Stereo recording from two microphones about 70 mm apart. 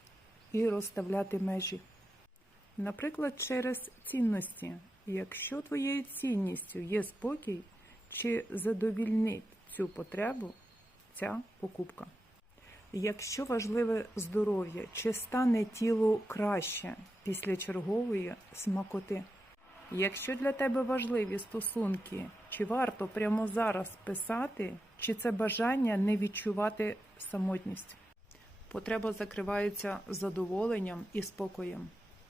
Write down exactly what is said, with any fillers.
і розставляти межі. Наприклад, через цінності. Якщо твоєю цінністю є спокій, чи задовільнить цю потребу ця покупка? Якщо важливе здоров'я, чи стане тілу краще після чергової смакоти? Якщо для тебе важливі стосунки, чи варто прямо зараз писати, чи це бажання не відчувати самотність? Потреба закривається задоволенням і спокоєм.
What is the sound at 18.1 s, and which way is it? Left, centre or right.
A woman's voice, left.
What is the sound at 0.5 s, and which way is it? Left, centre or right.
Speech, left.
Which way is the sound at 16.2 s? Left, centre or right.
Left.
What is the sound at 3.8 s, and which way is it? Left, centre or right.
Speech, left.